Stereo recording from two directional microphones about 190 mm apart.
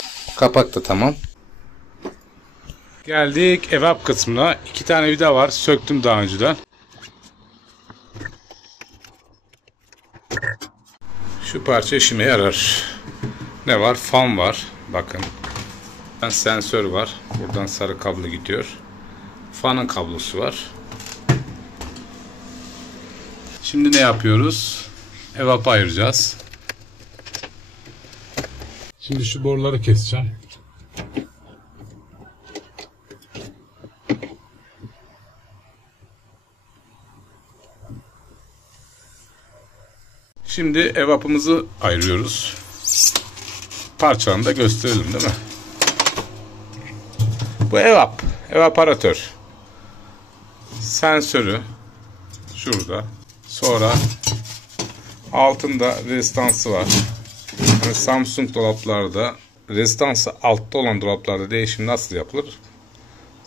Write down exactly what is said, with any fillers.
Kapak da tamam. Geldik evap kısmına. İki tane vida var. Söktüm daha önceden. Şu parça işime yarar. Ne var? Fan var. Bakın. Sensör var. Buradan sarı kablo gidiyor. Fanın kablosu var. Şimdi ne yapıyoruz? Evap'ı ayıracağız. Şimdi şu boruları keseceğim. Şimdi evap'ımızı ayırıyoruz. Parçalarını da gösterelim değil mi? Bu evap. Evaporatör. Sensörü şurada. Sonra altında rezistansı var. Yani Samsung dolaplarda rezistansı altta olan dolaplarda değişim nasıl yapılır?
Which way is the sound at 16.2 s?
5° right (ahead or behind).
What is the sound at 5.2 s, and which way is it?
Speech, 15° right (ahead or behind).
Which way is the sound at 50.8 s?
15° right (ahead or behind).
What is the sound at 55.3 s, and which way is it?
Speech, 10° right (ahead or behind).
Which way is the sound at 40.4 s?
5° right (ahead or behind).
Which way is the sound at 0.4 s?
10° right (ahead or behind).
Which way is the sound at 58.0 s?
5° right (ahead or behind).